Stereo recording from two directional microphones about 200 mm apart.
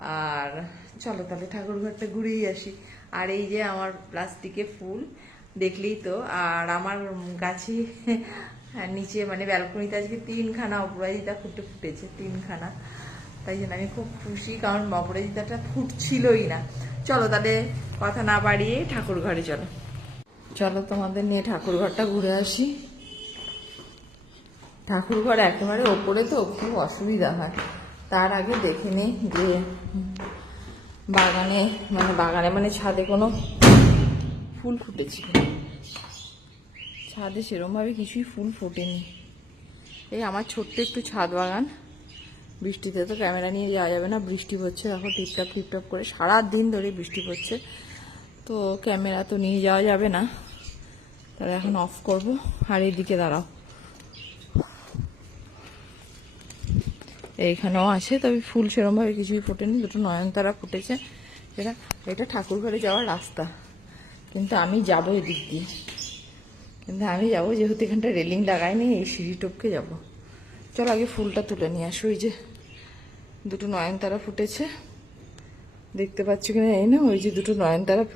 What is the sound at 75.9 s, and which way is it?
A woman's voice, 10° right (ahead or behind).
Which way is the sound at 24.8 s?
10° left (ahead or behind).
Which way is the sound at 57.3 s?
10° left (ahead or behind).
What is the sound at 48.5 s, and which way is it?
A woman's voice, 30° left (ahead or behind).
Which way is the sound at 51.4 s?
30° left (ahead or behind).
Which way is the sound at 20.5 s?
10° left (ahead or behind).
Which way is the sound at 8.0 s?
15° right (ahead or behind).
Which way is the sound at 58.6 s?
10° right (ahead or behind).